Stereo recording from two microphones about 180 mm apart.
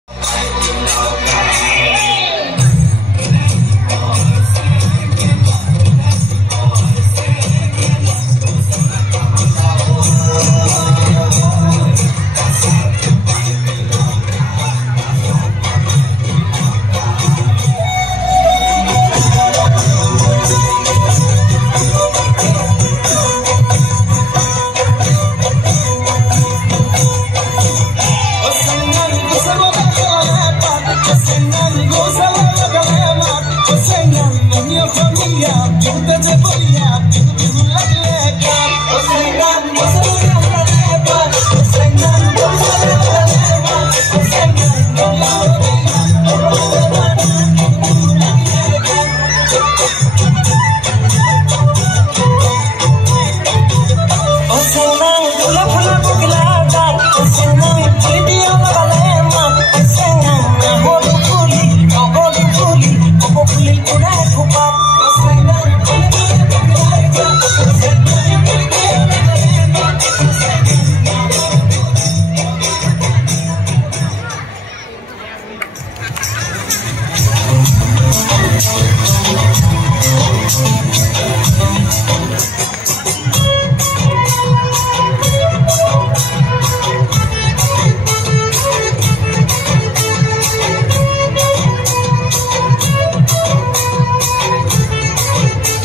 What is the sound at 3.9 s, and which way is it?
Music, 35° right (ahead or behind).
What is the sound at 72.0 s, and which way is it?
Music, 40° right (ahead or behind).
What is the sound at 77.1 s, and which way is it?
Music, 35° right (ahead or behind).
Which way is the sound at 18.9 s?
25° right (ahead or behind).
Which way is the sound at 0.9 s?
35° right (ahead or behind).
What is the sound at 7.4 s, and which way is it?
Music, 35° right (ahead or behind).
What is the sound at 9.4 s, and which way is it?
Music, 35° right (ahead or behind).